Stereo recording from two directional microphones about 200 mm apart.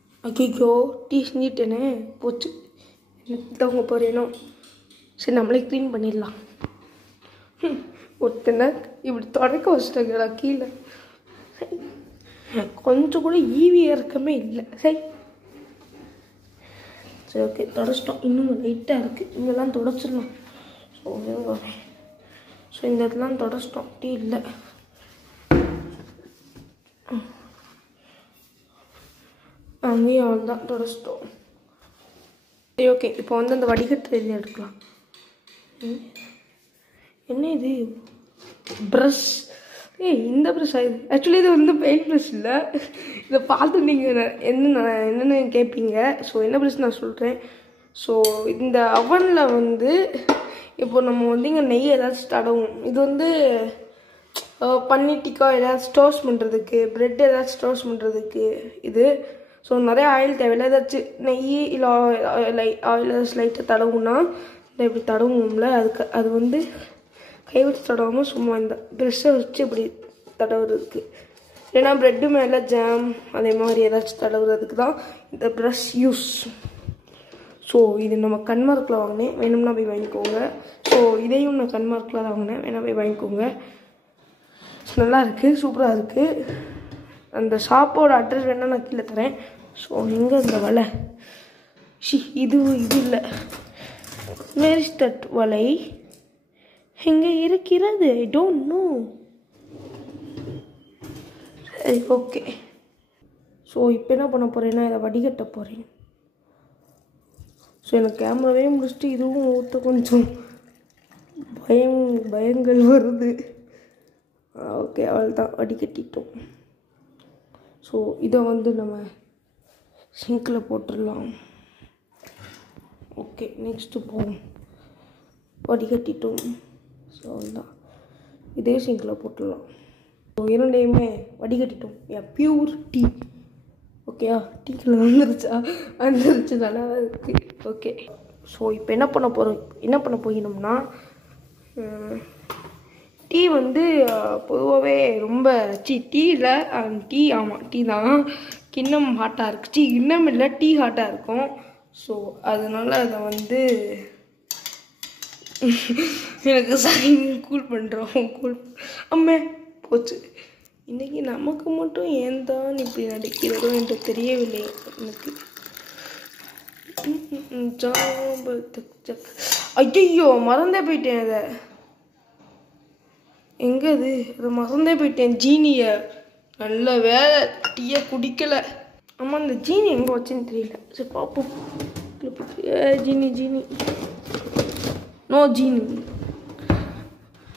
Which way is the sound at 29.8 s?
20° left (ahead or behind).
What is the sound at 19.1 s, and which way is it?
A woman's voice, 10° left (ahead or behind).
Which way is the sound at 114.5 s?
30° left (ahead or behind).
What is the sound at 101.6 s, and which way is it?
A woman's voice, centre (ahead or behind).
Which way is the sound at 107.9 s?
25° left (ahead or behind).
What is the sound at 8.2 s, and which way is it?
A woman's voice, 5° left (ahead or behind).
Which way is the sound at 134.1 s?
20° left (ahead or behind).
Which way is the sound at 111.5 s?
25° left (ahead or behind).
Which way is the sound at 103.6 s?
20° left (ahead or behind).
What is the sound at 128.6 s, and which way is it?
A woman's voice, 15° left (ahead or behind).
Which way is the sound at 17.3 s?
10° left (ahead or behind).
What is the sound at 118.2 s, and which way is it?
A woman's voice, 25° left (ahead or behind).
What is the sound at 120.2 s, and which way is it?
A woman's voice, 25° left (ahead or behind).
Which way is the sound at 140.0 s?
Centre (ahead or behind).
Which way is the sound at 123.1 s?
35° left (ahead or behind).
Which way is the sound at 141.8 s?
5° left (ahead or behind).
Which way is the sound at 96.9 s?
10° left (ahead or behind).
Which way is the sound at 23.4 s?
5° left (ahead or behind).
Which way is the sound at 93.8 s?
Centre (ahead or behind).